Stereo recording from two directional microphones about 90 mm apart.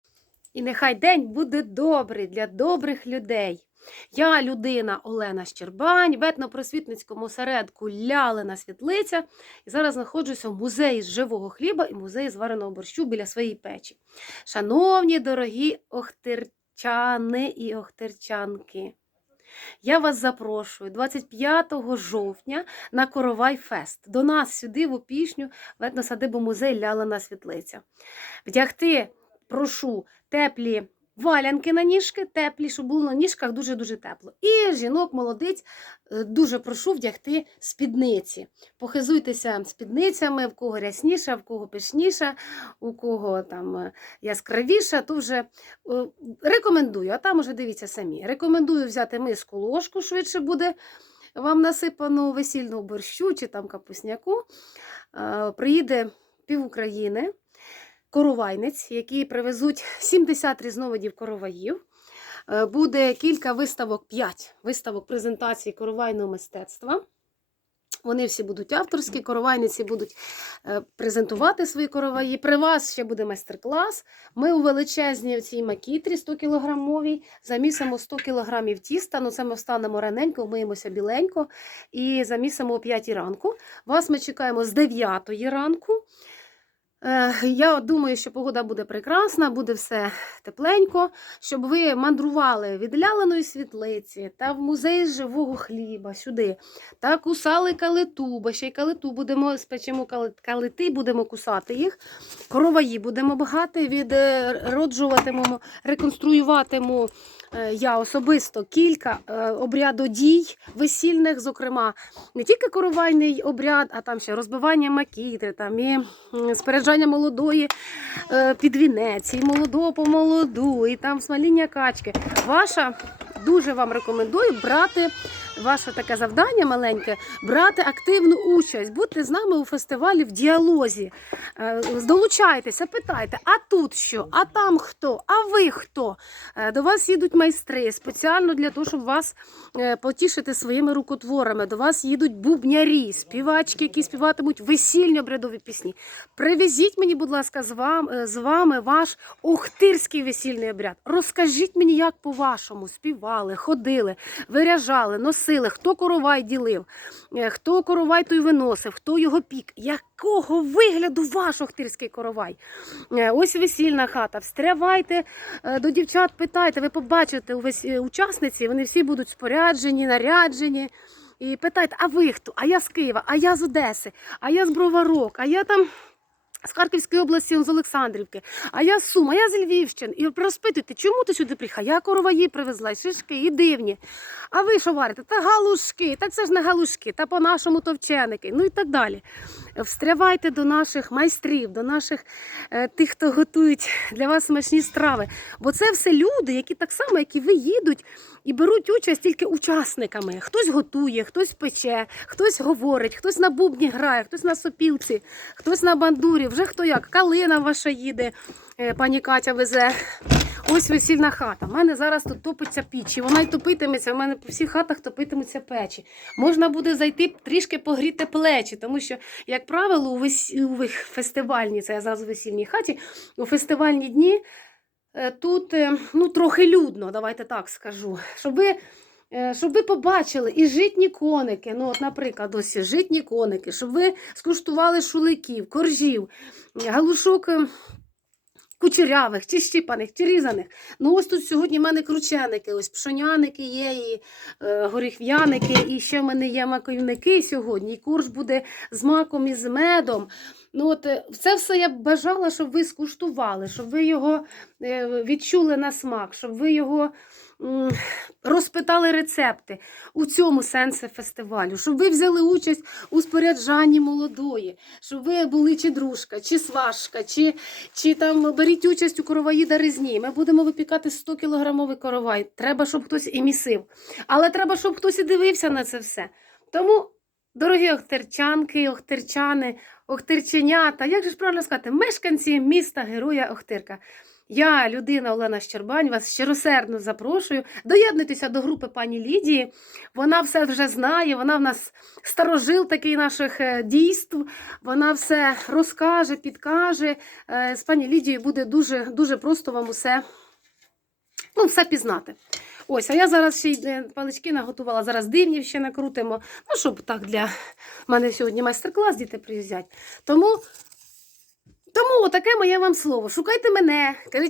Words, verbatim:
І нехай день буде добрий для добрих людей. Я людина Олена Щербань, в етнопросвітницькому осередку Лялина Світлиця. І зараз знаходжуся в музеї з живого хліба і музеї звареного борщу біля своєї печі. Шановні, дорогі охтирчани і охтирчанки, я вас запрошую двадцять п'ятого жовтня на Коровай-фест. До нас сюди, в Опішню, в етносадибу музей Лялина Світлиця. Вдягти, прошу, теплі валянки на ніжки, теплі, щоб було на ніжках дуже-дуже тепло. І жінок, молодиць, дуже прошу вдягти спідниці. Похизуйтеся спідницями, в кого рясніша, в кого пишніша, у кого там яскравіша, то вже рекомендую, а там уже дивіться самі. Рекомендую взяти миску, ложку, швидше буде вам насипано весільного борщу чи там капусняку. Приїде пів України. Коровайниць, які привезуть сімдесят різновидів короваїв. Буде кілька виставок, п'ять виставок презентації коровайного мистецтва. Вони всі будуть авторські, коровайниці будуть презентувати свої короваї. При вас ще буде майстер-клас. Ми у величезній цій макітрі сто кілограмовій замісимо сто кілограмів тіста. Ну це ми встанемо раненько, вмиємося біленько і замісимо о п'ятій ранку. Вас ми чекаємо з дев'ятої ранку. Я думаю, що погода буде прекрасна, буде все тепленько, щоб ви мандрували від Лялиної Світлиці та в музей живого хліба сюди, та кусали калиту, бо ще й калиту будемо, спечемо калити, будемо кусати їх, короваї будемо багати, відроджуватимемо, реконструюватиму я особисто кілька обрядодій весільних, зокрема, не тільки коровайний обряд, а там ще розбивання макітри, там і спереджання молодої під вінець, і молодого по молоду, і там смаління качки. Ваша, дуже вам рекомендую брати, ваше таке завдання маленьке, брати активну участь, бути з нами у фестивалі в діалозі. Долучайтеся, питайте, а тут що, а там хто, а ви хто? До вас їдуть майстри спеціально для того, щоб вас потішити своїми рукотворами. До вас їдуть бубнярі, співачки, які співатимуть весільні обрядові пісні. Привезіть мені, будь ласка, з вами, з вами ваш охтирський весільний обряд. Розкажіть мені, як по-вашому співали, ходили, виряжали, носили, хто коровай ділив, хто коровай той виносив, хто його пік, якого вигляду ваш охтирський коровай. Ось весільна хата. Встрявайте до дівчат, питайте, ви побачите учасниці, вони всі будуть споряджені, наряджені. І питайте, а ви хто? А я з Києва, а я з Одеси, а я з Броварок, а я там з Харківської області, з Олександрівки, а я з Сум, а я з Львівщини. І розпитуйте, чому ти сюди приїхав? Я короваї привезла, шишки і дивні. А ви що варите? Та галушки, так це ж не галушки, та по-нашому товченики, ну і так далі. Встрявайте до наших майстрів, до наших е, тих, хто готують для вас смачні страви. Бо це все люди, які так само, як і ви, їдуть і беруть участь тільки учасниками. Хтось готує, хтось пече, хтось говорить, хтось на бубні грає, хтось на сопілці, хтось на бандурі, вже хто як. Калина ваша їде, е, пані Катя везе. Ось весільна хата. У мене зараз тут топиться піч, і вона й топитиметься, в мене по всіх хатах топитимуться печі. Можна буде зайти трішки погріти плечі, тому що, як правило, у, вес... у фестивальній, це я зараз у весільній хаті, у фестивальні дні тут, ну, трохи людно, давайте так скажу, щоб ви, щоб ви побачили і житні коники, ну, от, наприклад, ось житні коники, щоб ви скуштували шуликів, коржів, галушок кучерявих, чи щипаних, чи різаних. Ну ось тут сьогодні в мене крученики, ось пшоняники є, і е, горіхв'яники, і ще в мене є маковники сьогодні, і корж буде з маком і з медом. Ну от, це все я б бажала, щоб ви скуштували, щоб ви його е, відчули на смак, щоб ви його м, розпитали рецепти у цьому сенсі фестивалю, щоб ви взяли участь у споряджанні молодої, щоб ви були чи дружка, чи сважка, чи, чи там беріть участь у короваї даризні. Ми будемо випікати сто кілограмовий коровай. Треба, щоб хтось і місив. Але треба, щоб хтось і дивився на це все. Тому, дорогі охтирчанки, охтирчани, охтирченята, як же ж правильно сказати, мешканці міста Героя Охтирка. Я, людина Олена Щербань, вас щиросердно запрошую. Доєднуйтеся до групи пані Лідії. Вона все вже знає, вона в нас старожил такий наших дійств. Вона все розкаже, підкаже. З пані Лідією буде дуже, дуже просто вам усе, ну, все пізнати. Ось, а я зараз ще й палички наготувала, зараз дивнів ще накрутимо. Ну, щоб так для мене сьогодні майстер-клас діти приїздять. Тому... Тому отаке моє вам слово. Шукайте мене.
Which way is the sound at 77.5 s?
40° left (ahead or behind).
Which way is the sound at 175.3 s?
10° left (ahead or behind).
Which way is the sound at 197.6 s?
20° left (ahead or behind).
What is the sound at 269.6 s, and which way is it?
A woman's voice, 40° left (ahead or behind).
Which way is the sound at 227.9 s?
20° left (ahead or behind).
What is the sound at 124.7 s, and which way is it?
Speech, 40° left (ahead or behind).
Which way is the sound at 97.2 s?
10° left (ahead or behind).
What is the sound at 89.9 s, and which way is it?
Speech, 30° left (ahead or behind).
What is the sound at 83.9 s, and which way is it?
A woman's voice, 35° left (ahead or behind).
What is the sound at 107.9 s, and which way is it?
Speech, 20° left (ahead or behind).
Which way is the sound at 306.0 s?
20° left (ahead or behind).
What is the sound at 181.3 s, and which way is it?
A woman's voice, centre (ahead or behind).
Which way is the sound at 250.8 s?
65° left (ahead or behind).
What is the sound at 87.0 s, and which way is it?
Speech, 35° left (ahead or behind).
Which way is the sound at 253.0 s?
15° left (ahead or behind).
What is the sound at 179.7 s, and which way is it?
Speech, 20° left (ahead or behind).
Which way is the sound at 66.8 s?
90° left.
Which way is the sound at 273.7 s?
30° left (ahead or behind).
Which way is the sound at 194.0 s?
20° left (ahead or behind).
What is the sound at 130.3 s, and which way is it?
Speech, 20° left (ahead or behind).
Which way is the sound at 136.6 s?
25° left (ahead or behind).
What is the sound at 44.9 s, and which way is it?
A woman's voice, 30° left (ahead or behind).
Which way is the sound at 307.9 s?
25° left (ahead or behind).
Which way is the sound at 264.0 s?
60° left (ahead or behind).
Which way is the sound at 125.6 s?
20° left (ahead or behind).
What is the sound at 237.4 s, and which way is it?
Speech, 35° left (ahead or behind).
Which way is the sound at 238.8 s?
20° left (ahead or behind).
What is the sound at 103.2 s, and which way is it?
Speech, 25° left (ahead or behind).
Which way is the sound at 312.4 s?
20° left (ahead or behind).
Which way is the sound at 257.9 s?
25° left (ahead or behind).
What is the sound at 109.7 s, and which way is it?
Speech, 35° left (ahead or behind).